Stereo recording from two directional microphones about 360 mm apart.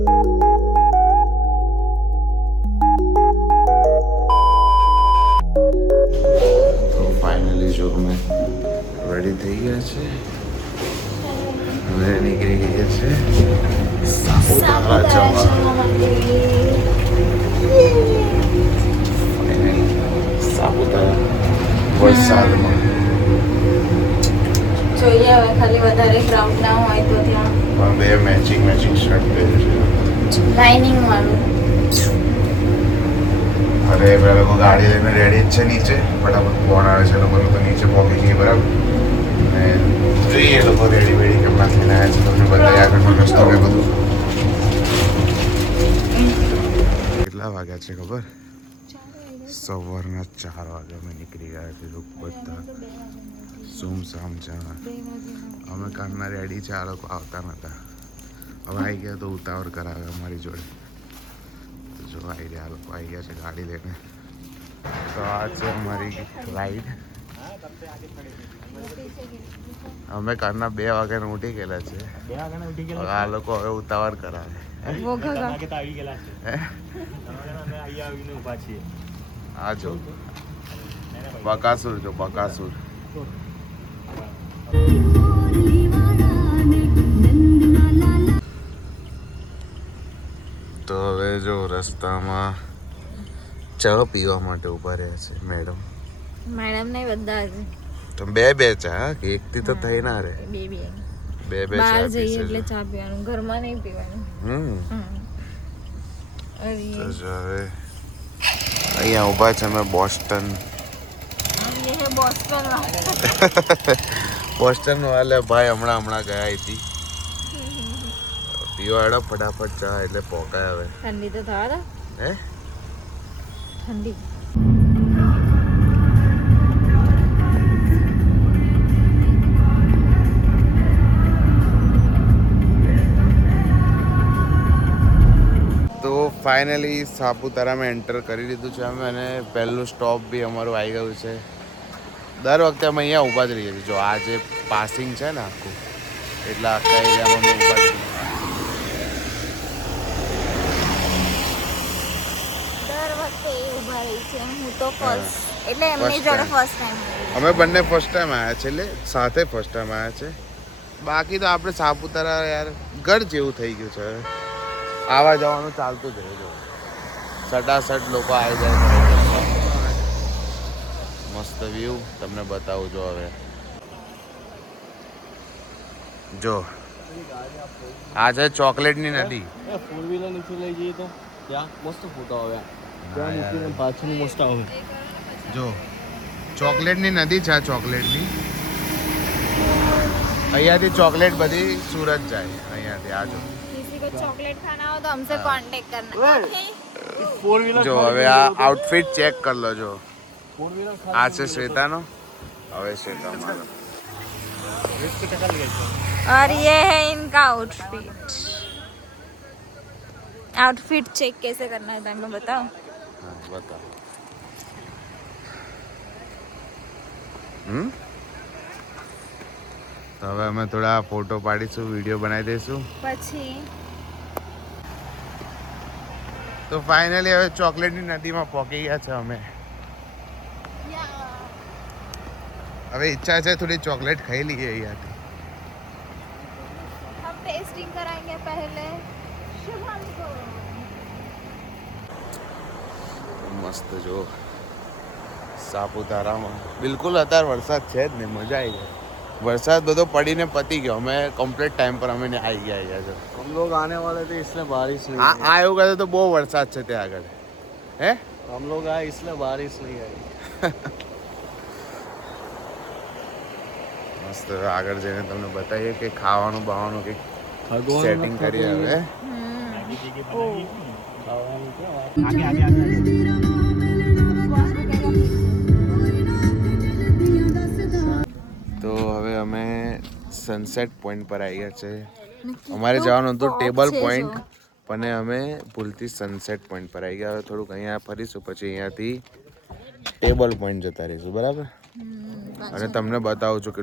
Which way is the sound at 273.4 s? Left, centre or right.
Centre.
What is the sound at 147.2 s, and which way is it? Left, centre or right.
Vehicle, left.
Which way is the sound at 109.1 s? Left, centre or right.
Centre.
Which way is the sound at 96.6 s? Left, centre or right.
Centre.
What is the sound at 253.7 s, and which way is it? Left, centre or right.
Speech, centre.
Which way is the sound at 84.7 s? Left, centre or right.
Centre.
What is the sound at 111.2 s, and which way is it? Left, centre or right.
Vehicle, centre.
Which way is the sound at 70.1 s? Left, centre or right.
Centre.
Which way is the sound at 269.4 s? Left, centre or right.
Centre.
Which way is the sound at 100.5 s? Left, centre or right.
Centre.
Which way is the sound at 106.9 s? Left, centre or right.
Centre.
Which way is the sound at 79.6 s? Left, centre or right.
Centre.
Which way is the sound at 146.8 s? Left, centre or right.
Left.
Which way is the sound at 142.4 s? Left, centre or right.
Centre.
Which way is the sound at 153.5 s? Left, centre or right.
Centre.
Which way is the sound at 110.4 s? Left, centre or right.
Right.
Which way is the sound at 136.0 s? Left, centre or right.
Centre.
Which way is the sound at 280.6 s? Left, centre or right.
Centre.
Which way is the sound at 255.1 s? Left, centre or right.
Centre.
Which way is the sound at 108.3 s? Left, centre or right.
Right.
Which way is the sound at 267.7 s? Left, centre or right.
Centre.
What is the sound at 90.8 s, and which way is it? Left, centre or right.
Speech, centre.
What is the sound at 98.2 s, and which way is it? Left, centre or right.
Speech, centre.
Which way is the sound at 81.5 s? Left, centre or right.
Centre.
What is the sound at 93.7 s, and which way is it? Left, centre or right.
Speech, centre.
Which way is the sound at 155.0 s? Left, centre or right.
Centre.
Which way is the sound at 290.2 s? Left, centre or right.
Centre.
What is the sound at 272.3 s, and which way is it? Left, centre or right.
Speech, centre.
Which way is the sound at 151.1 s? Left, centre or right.
Left.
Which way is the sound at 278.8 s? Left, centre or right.
Centre.